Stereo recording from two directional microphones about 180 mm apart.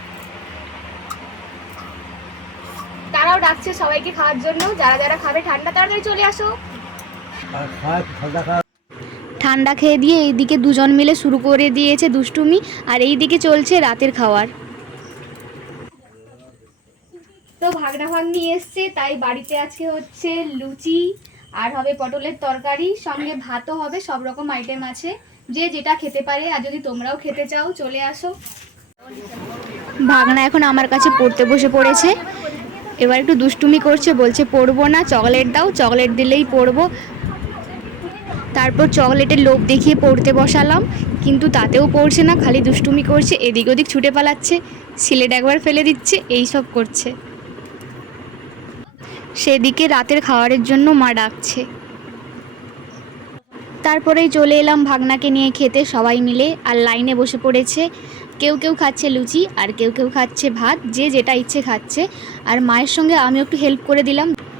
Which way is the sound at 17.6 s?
50° right (ahead or behind).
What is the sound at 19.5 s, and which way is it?
Speech, 45° right (ahead or behind).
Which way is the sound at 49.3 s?
50° right (ahead or behind).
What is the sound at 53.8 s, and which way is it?
A woman's voice, 30° right (ahead or behind).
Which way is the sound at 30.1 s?
45° right (ahead or behind).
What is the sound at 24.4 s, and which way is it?
A woman's voice, 20° right (ahead or behind).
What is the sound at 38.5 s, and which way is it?
Speech, 45° right (ahead or behind).